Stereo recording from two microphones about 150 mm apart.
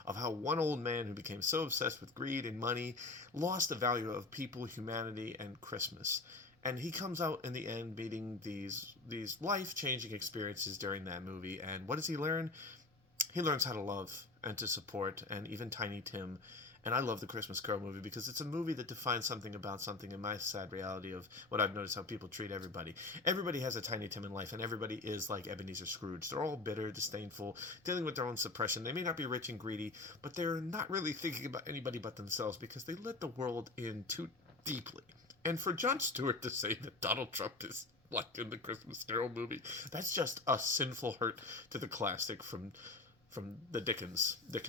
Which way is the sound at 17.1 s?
60° right (ahead or behind).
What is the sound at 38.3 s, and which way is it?
Speech, 55° right (ahead or behind).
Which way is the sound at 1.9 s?
15° right (ahead or behind).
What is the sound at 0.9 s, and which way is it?
Speech, 55° right (ahead or behind).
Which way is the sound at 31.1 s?
55° right (ahead or behind).